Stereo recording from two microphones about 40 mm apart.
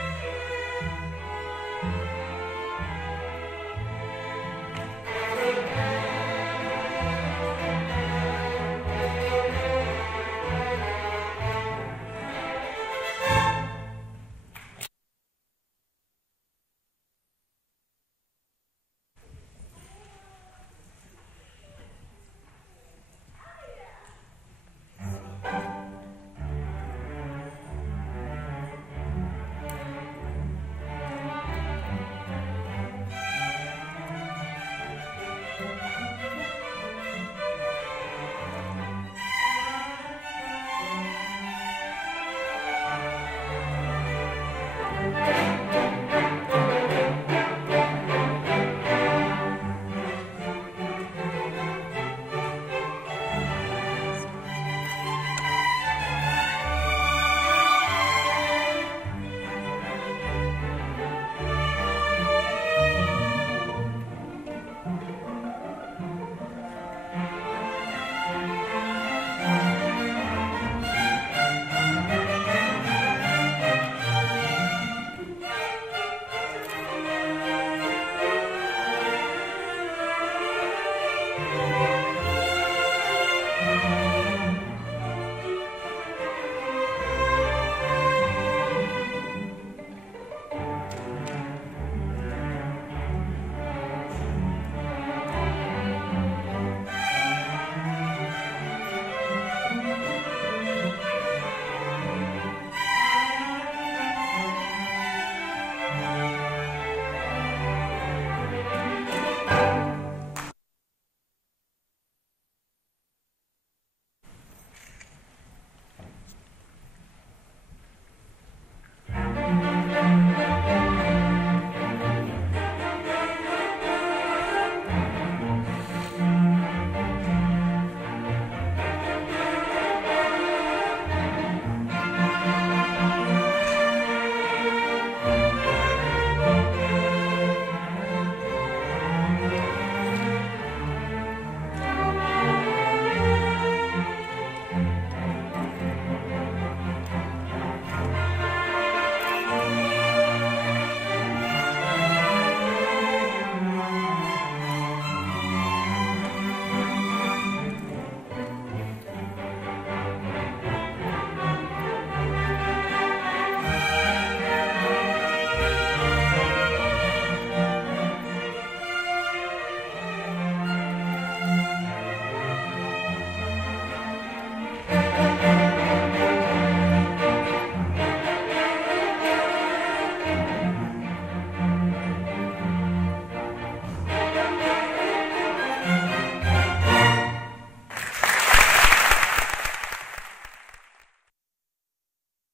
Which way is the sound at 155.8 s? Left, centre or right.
Right.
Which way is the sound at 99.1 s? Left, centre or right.
Right.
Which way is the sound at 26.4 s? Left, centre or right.
Centre.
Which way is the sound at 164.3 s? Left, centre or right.
Centre.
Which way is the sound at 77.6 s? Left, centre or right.
Right.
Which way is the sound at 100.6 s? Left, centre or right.
Right.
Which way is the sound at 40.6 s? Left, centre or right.
Right.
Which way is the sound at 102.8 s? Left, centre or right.
Right.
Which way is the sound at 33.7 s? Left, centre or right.
Centre.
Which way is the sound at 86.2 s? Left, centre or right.
Right.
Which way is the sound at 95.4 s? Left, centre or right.
Centre.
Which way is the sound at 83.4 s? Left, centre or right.
Centre.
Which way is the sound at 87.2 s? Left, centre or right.
Right.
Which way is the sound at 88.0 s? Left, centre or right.
Right.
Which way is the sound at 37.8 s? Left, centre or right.
Centre.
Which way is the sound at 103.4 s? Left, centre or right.
Right.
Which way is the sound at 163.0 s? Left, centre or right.
Centre.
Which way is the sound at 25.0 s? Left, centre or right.
Left.